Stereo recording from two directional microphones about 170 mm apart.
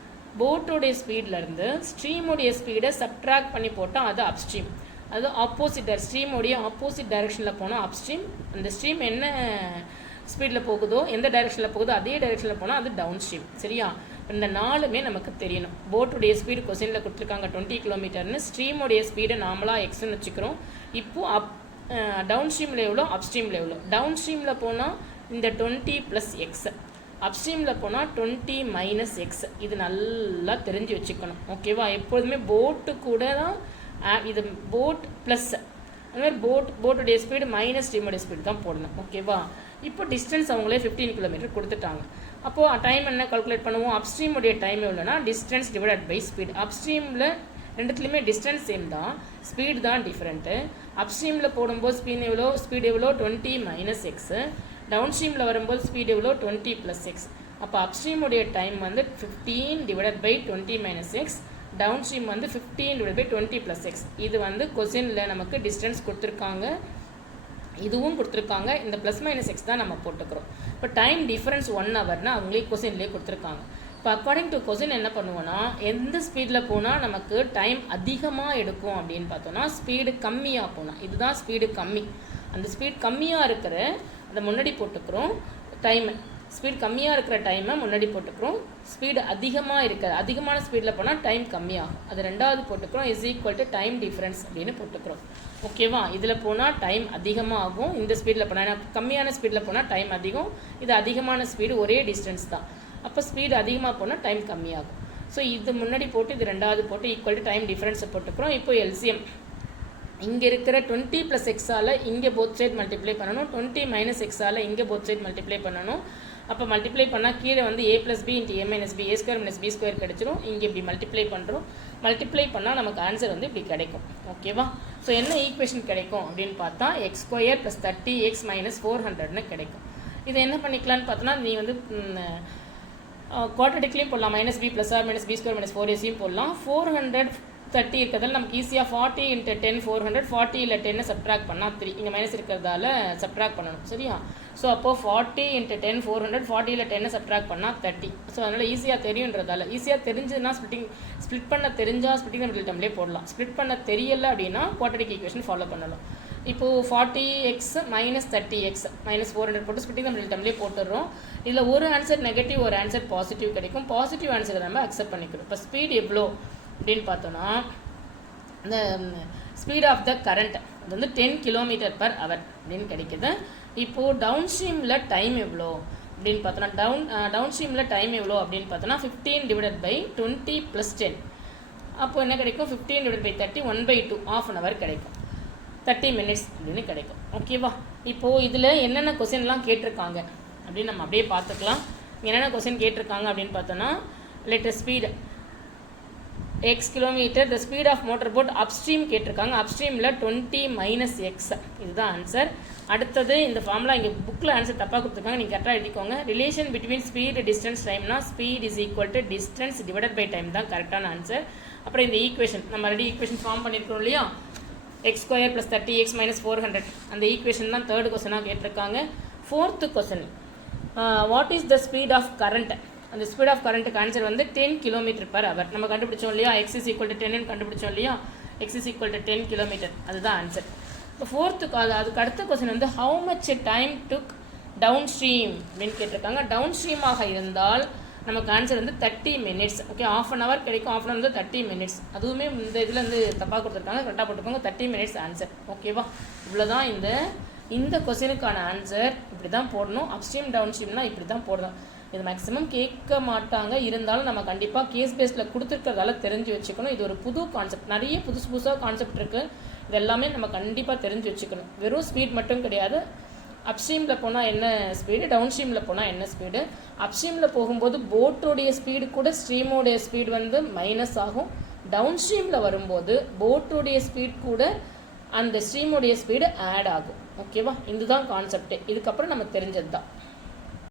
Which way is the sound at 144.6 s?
15° right (ahead or behind).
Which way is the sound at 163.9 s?
20° right (ahead or behind).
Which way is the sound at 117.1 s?
20° right (ahead or behind).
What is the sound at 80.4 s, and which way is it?
A woman's voice, 15° right (ahead or behind).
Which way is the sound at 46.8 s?
15° right (ahead or behind).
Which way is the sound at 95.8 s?
20° right (ahead or behind).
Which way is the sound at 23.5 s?
15° right (ahead or behind).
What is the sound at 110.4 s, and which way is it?
A woman's voice, 20° right (ahead or behind).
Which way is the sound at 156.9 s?
20° right (ahead or behind).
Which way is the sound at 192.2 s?
10° right (ahead or behind).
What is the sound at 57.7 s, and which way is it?
A woman's voice, 20° right (ahead or behind).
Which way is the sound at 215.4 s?
15° right (ahead or behind).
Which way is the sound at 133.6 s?
20° right (ahead or behind).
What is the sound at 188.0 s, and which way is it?
A woman's voice, 20° right (ahead or behind).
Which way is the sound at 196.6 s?
10° right (ahead or behind).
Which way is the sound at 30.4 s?
15° right (ahead or behind).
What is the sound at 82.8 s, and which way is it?
A woman's voice, 20° right (ahead or behind).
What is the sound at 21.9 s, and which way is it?
A woman's voice, 15° right (ahead or behind).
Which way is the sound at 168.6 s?
20° right (ahead or behind).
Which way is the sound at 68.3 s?
20° right (ahead or behind).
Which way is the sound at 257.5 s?
25° right (ahead or behind).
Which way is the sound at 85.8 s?
20° right (ahead or behind).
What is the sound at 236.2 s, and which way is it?
A woman's voice, 15° right (ahead or behind).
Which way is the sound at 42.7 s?
15° right (ahead or behind).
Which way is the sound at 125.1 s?
10° right (ahead or behind).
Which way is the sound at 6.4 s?
15° right (ahead or behind).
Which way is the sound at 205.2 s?
15° right (ahead or behind).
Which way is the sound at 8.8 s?
15° right (ahead or behind).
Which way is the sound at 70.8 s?
20° right (ahead or behind).